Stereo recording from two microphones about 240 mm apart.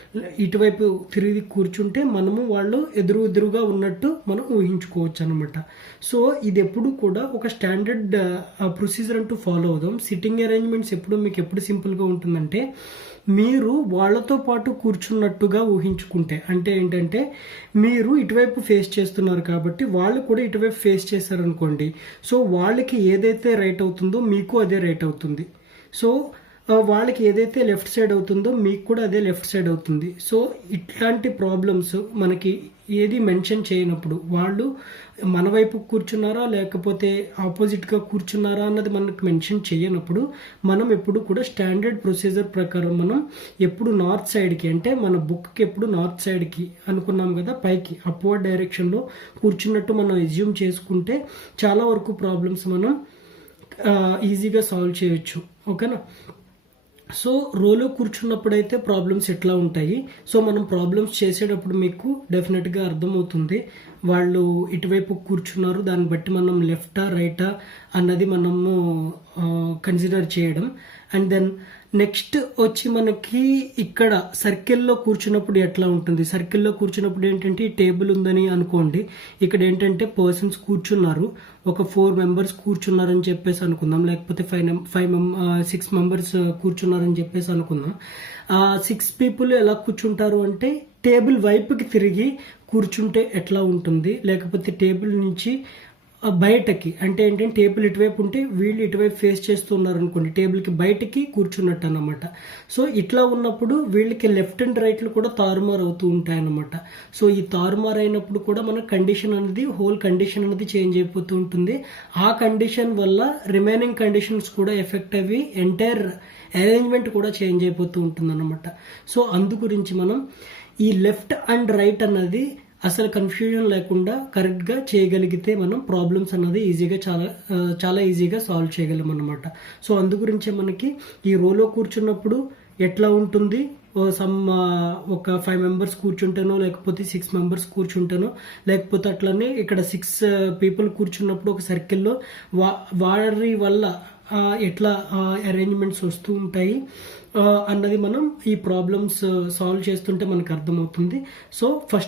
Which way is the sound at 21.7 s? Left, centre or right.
Right.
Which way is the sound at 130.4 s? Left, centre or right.
Right.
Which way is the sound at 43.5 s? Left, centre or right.
Right.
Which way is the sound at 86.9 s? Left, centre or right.
Right.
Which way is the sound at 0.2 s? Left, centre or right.
Right.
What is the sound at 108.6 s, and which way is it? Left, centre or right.
Speech, right.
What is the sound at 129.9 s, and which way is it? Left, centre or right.
Speech, right.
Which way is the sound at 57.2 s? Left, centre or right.
Right.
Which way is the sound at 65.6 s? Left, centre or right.
Right.